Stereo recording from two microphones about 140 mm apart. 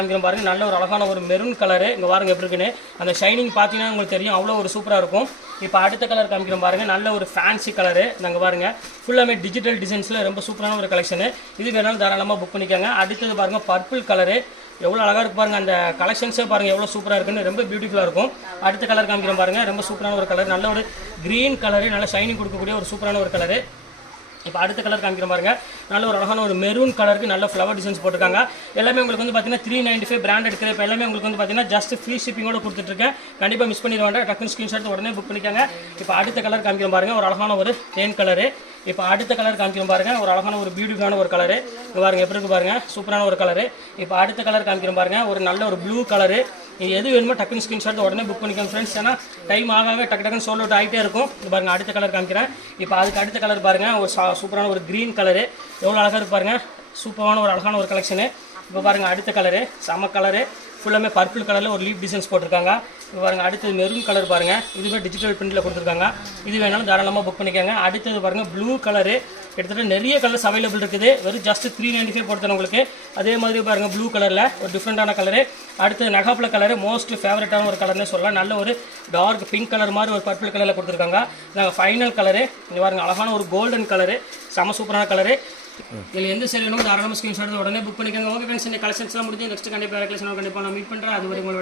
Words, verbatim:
பாருங்க நல்ல ஒரு அழகான ஒரு மெரூன் கலரு. இங்கே பாருங்க எப்படி இருக்குன்னு அந்த ஷைனிங் பார்த்தீங்கன்னா உங்களுக்கு தெரியும், அவ்வளோ ஒரு சூப்பராக இருக்கும். இப்போ அடுத்த கலர் காமிக்கிறோம் பாருங்க, நல்ல ஒரு ஃபேன்சி கலரு. நாங்கள் பாருங்க ஃபுல்லாமே டிஜிட்டல் டிசைன்ஸில் ரொம்ப சூப்பரான ஒரு கலெக்ஷனு. இது வேணாலும் தாராளமாக புக் பண்ணிக்கோங்க. அடுத்தது பாருங்க பர்பிள் கலரு, எவ்வளோ அழகாக இருக்கு பாருங்க. அந்த கலெக்ஷன்ஸே பாருங்க எவ்வளோ சூப்பராக இருக்குன்னு, ரொம்ப பியூட்டிஃபுல்லாக இருக்கும். அடுத்த கலர் காமிக்கிறோம் பாருங்க, ரொம்ப சூப்பரான ஒரு கலர், நல்ல ஒரு க்ரீன் கலரு, நல்ல ஷைனிங் கொடுக்கக்கூடிய ஒரு சூப்பரான ஒரு கலரு. இப்போ அடுத்த கலர் காமிக்கிற பாருங்க, நல்ல ஒரு அழகான ஒரு மெரூன் கலருக்கு நல்ல ஃப்ளவர் டிசைன்ஸ் போட்டிருக்காங்க. எல்லாமே உங்களுக்கு வந்து பார்த்தீங்கன்னா த்ரீ நைன்டி ஃபைவ் பிராண்டட் இருக்கிற இப்போ எல்லாமே உங்களுக்கு வந்து பார்த்தீங்கன்னா ஜஸ்ட் ஃப்ரீ ஷிப்பிங்கோட கொடுத்துட்ருக்கேன். கண்டிப்பாக மிஸ் பண்ணிட வேண்டாம், டக்குனு ஸ்க்ரீன்ஷாட் உடனே புக் பண்ணிக்கோங்க. இப்போ அடுத்த கலர் காமிக்கிற பாருங்க, ஒரு அழகான ஒரு தேன் கலரு. இப்போ அடுத்த கலர் காமிக்கிற பாருங்க, ஒரு அழகான ஒரு பியூட்டிஃபுல்லான ஒரு கலரு. இங்கே பாருங்க எப்படி இருக்கு பாருங்க, சூப்பரான ஒரு கலரு. இப்போ அடுத்த கலர் காமிக்கிற பாருங்க, ஒரு நல்ல ஒரு ப்ளூ கலரு. இது எது வேணுமோ டக்குனு ஸ்க்ரீன்ஷாட் உடனே புக் பண்ணிக்கோங்க ஃப்ரெண்ட்ஸ். ஏன்னா டைம் ஆகாவே டக்கு டக்குன்னு சோல்ட் அவுட் ஆகிட்டே இருக்கும். இது பாருங்க அடுத்த கலர் காமிக்கிறேன். இப்போ அதுக்கு அடுத்த கலர் பாருங்க, ஒரு சூப்பரான ஒரு க்ரீன் கலரு, எவ்வளோ அழகாக இருக்கு பாருங்க, சூப்பரான ஒரு அழகான ஒரு கலெக்ஷனு. இப்போ பாருங்க அடுத்த கலரு செம கலரு, ஃபுல்லாமே பர்பிள் கலரில் ஒரு லீப் டிசைன்ஸ் போட்டிருக்காங்க. இப்போ பாருங்க அடுத்தது மெரூன் கலர் பாருங்க, இதுவே டிஜிட்டல் பிரிண்டில் கொடுத்துருக்காங்க. இது வேணாலும் தாராளமாக புக் பண்ணிக்கோங்க. அடுத்தது பாருங்க ப்ளூ கலரு, கிட்டத்தட்ட நிறைய கலர்ஸ் அவைலபிள் இருக்குது. வெறும் ஜஸ்ட் த்ரீ நைன்டி ஃபைவ் போடுறது உங்களுக்கு. அதே மாதிரி பாருங்க ப்ளூ கலரில் ஒரு டிஃப்ரெண்டான கலரு. அடுத்தது நகாப்ல கலரு, மோஸ்ட் ஃபேவரட்டான ஒரு கலர்னு சொல்லலாம். நல்ல ஒரு டார்க் பிங்க் கலர் மாதிரி ஒரு பர்பிள் கலரில் கொடுத்துருக்காங்க. நாங்கள் ஃபைனல் கலரு, இங்கே பாருங்க அழகான ஒரு கோல்டன் கலரு, செம சூப்பரான கலரு. இதில் எந்த சரி வேணும் தாராளமாக ஸ்க்ரீன்ஷாட் உடனே புக் பண்ணிக்கோங்க. ஓகே ஃப்ரெண்ட்ஸ், இந்த கலெக்ஷன்ஸ்லாம் முடிஞ்சு நெக்ஸ்ட் கண்டிப்பாக கலெக்ஷன் கண்டிப்பாக நான் மீட் பண்ணுறேன். அது வரைக்கும்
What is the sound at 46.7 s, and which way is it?
A man's voice, 45° left (ahead or behind).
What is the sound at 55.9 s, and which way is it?
A man's voice, 45° left (ahead or behind).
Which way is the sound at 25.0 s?
50° left (ahead or behind).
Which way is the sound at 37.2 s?
50° left (ahead or behind).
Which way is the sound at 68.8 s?
55° left (ahead or behind).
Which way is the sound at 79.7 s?
45° left (ahead or behind).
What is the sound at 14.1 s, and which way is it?
Speech, 45° left (ahead or behind).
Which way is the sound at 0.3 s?
50° left (ahead or behind).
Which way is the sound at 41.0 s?
45° left (ahead or behind).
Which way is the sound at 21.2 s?
45° left (ahead or behind).